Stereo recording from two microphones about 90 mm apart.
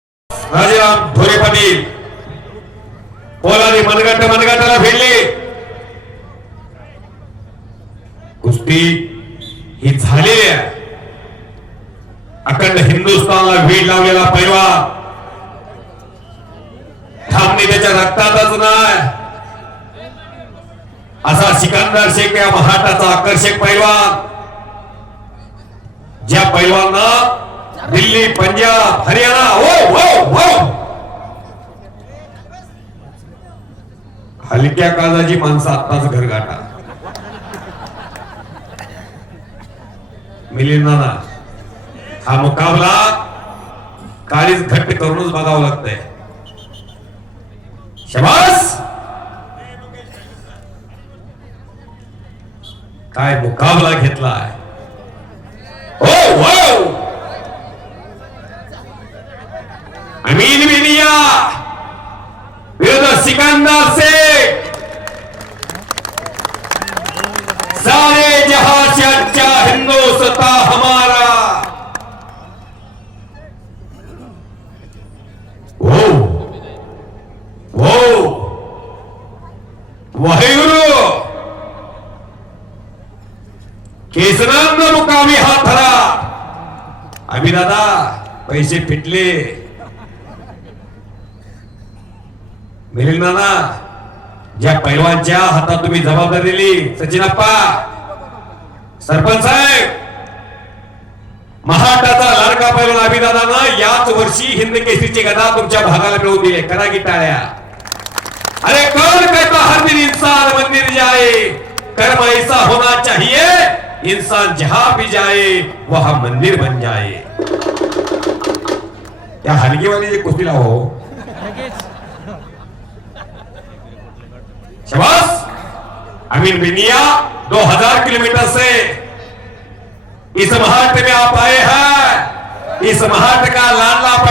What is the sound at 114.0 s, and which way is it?
A man's voice, 5° left (ahead or behind).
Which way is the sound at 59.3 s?
20° right (ahead or behind).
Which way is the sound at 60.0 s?
15° right (ahead or behind).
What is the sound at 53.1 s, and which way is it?
A man's voice, 5° left (ahead or behind).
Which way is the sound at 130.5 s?
5° left (ahead or behind).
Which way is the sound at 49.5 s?
5° left (ahead or behind).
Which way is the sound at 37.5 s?
30° right (ahead or behind).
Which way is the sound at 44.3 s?
10° left (ahead or behind).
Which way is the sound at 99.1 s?
60° left (ahead or behind).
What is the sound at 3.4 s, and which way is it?
A man's voice, 5° left (ahead or behind).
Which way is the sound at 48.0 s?
5° left (ahead or behind).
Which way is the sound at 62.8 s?
5° left (ahead or behind).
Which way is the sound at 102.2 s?
5° left (ahead or behind).